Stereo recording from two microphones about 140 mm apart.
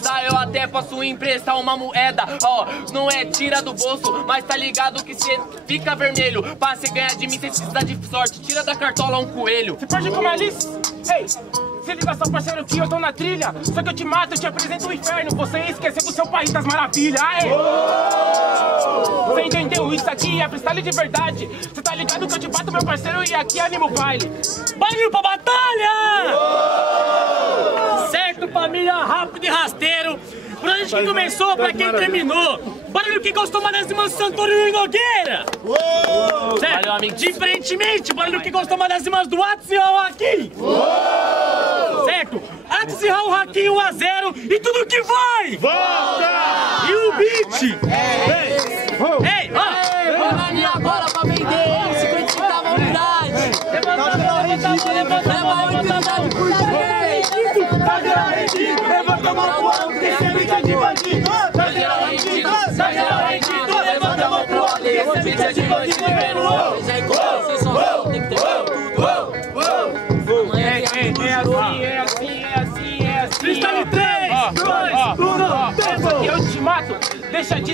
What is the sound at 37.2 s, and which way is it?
A man's voice, centre (ahead or behind).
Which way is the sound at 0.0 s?
5° right (ahead or behind).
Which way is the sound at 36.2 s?
35° right (ahead or behind).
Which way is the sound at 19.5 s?
5° left (ahead or behind).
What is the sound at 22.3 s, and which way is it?
A man's voice, 5° right (ahead or behind).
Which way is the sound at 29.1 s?
5° left (ahead or behind).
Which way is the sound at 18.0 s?
35° right (ahead or behind).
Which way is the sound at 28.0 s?
5° right (ahead or behind).